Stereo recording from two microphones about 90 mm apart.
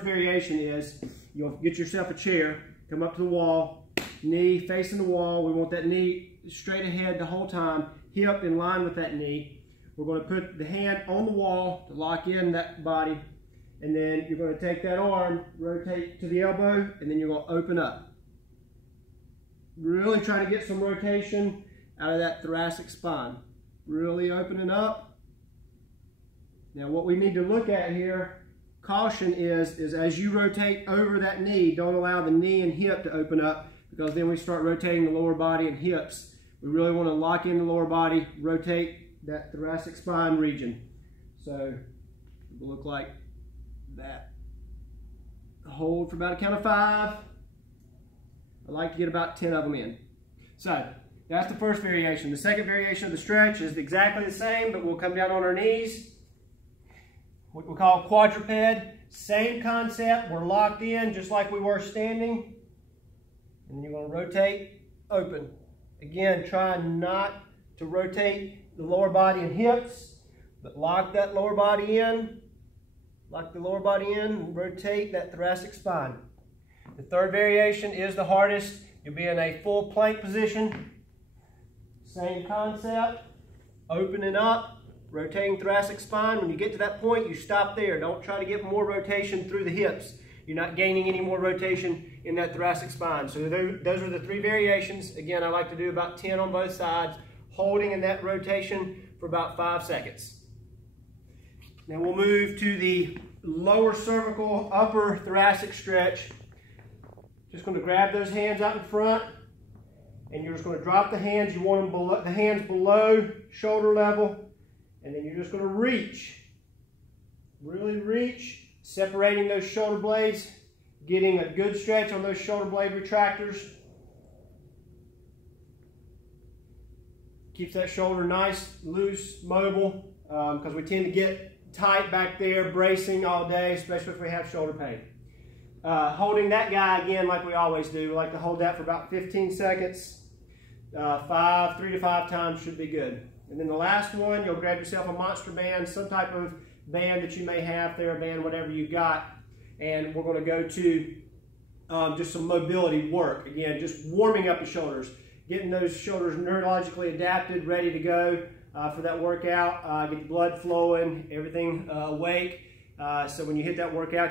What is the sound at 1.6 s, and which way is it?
Speech, 40° left (ahead or behind).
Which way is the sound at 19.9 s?
45° left (ahead or behind).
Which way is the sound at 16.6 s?
40° left (ahead or behind).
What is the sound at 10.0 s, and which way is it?
Speech, 40° left (ahead or behind).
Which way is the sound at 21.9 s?
40° left (ahead or behind).